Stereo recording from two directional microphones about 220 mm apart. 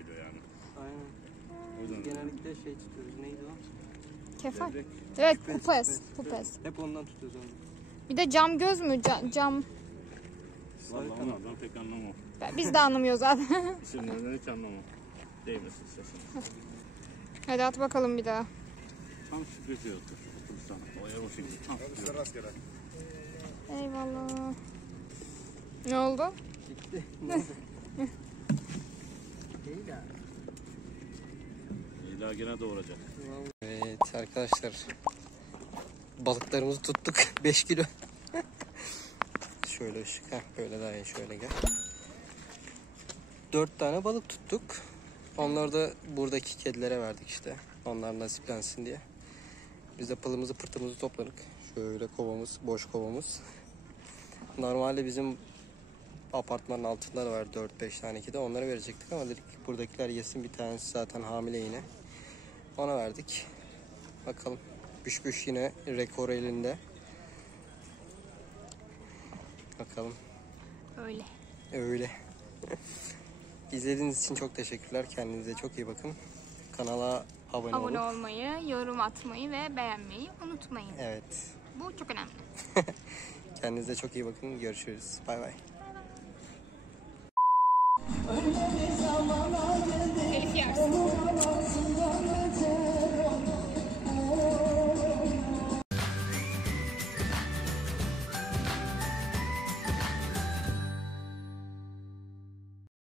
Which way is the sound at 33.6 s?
15° left (ahead or behind).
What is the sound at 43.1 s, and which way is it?
Speech, 10° left (ahead or behind).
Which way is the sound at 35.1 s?
5° right (ahead or behind).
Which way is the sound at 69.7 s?
15° left (ahead or behind).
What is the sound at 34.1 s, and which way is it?
Speech, 15° left (ahead or behind).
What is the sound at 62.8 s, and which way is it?
Speech, 15° left (ahead or behind).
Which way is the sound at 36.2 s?
15° left (ahead or behind).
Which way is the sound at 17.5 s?
Centre (ahead or behind).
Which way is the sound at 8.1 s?
Centre (ahead or behind).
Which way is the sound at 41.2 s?
10° left (ahead or behind).